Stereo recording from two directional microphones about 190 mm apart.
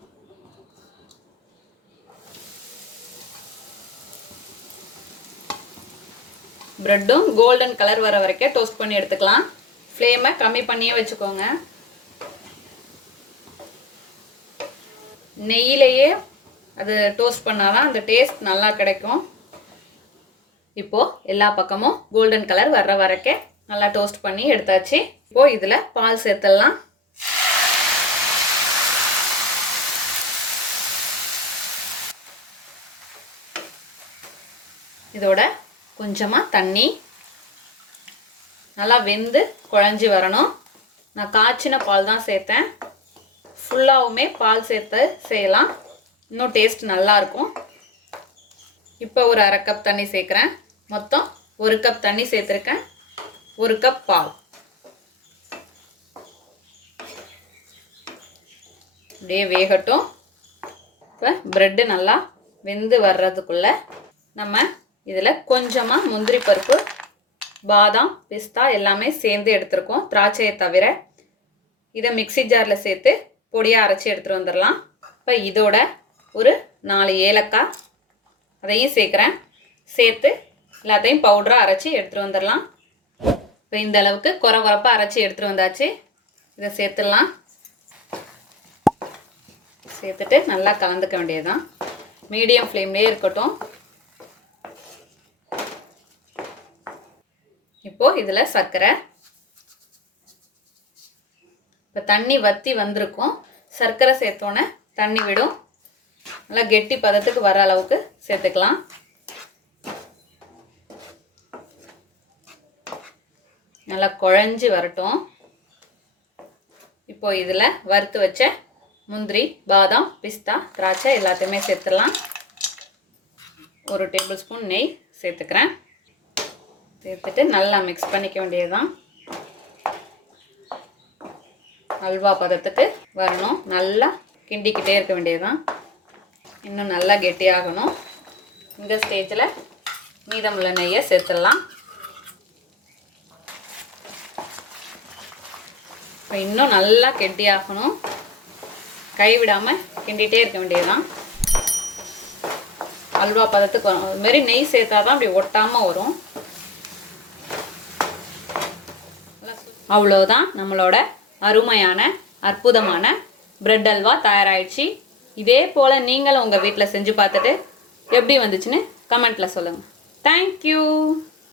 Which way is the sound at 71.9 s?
45° left (ahead or behind).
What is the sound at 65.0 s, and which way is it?
Speech, 40° left (ahead or behind).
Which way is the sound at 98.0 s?
45° left (ahead or behind).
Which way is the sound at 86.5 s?
45° left (ahead or behind).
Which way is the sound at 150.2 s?
40° left (ahead or behind).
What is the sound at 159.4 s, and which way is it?
A woman's voice, 35° left (ahead or behind).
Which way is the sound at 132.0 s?
35° left (ahead or behind).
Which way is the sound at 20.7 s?
40° left (ahead or behind).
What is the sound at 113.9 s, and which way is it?
A woman's voice, 40° left (ahead or behind).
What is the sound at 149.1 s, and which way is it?
Speech, 40° left (ahead or behind).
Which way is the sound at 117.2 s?
45° left (ahead or behind).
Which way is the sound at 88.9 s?
Centre (ahead or behind).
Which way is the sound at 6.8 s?
35° left (ahead or behind).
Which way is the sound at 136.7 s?
40° left (ahead or behind).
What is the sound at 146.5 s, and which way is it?
Speech, 40° left (ahead or behind).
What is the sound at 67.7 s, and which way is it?
Speech, 40° left (ahead or behind).